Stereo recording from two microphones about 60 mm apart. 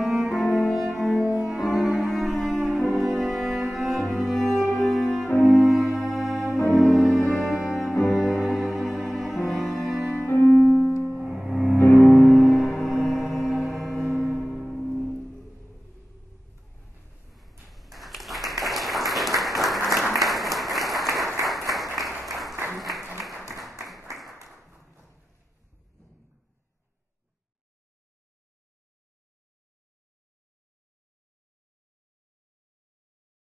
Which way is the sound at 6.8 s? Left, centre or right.
Centre.